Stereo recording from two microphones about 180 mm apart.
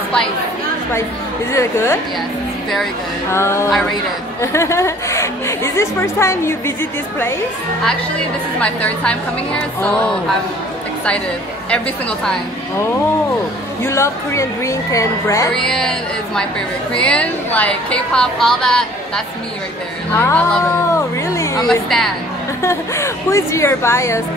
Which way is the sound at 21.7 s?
Centre (ahead or behind).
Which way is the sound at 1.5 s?
15° left (ahead or behind).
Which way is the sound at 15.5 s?
5° left (ahead or behind).